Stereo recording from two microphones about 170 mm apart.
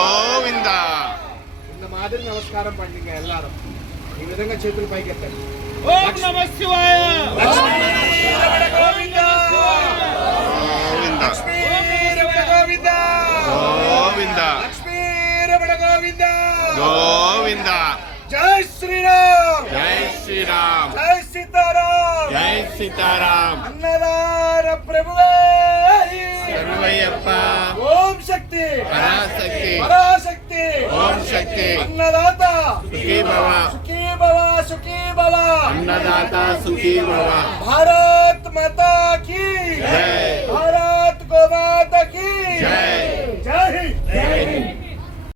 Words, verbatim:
గోవిందా. இந்த மாதிரி நமஸ்காரம் பண்ணுங்க எல்லாரும். ఈ విధంగా చేతులు పైకెత్తండి. ఓం నమః శివాయ. గోవిందా గోవిందా. లక్ష్మీ రమణ గోవిందా గోవిందా. లక్ష్మీ రమణ గోవిందా గోవిందా. జై శ్రీరామ్ జై శ్రీరామ్ జై సీతారాం జై సీతారాం. అన్నదాన ప్రభువే సర్వయ్యప్ప. ఓం శక్తి పరాశక్తి పరాశక్తి ఓం శక్తి. అన్నదాత సుఖీ భవ సుఖీ భవ సుఖీ భవ. అన్నదాత సుఖీ భవ. భారత్ మాతా కీ జై. భారత్ గోమాతా కీ జై. జై హింద్.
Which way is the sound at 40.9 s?
30° left (ahead or behind).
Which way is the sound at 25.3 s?
30° left (ahead or behind).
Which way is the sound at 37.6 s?
35° left (ahead or behind).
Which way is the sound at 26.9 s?
85° right.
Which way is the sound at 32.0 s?
30° left (ahead or behind).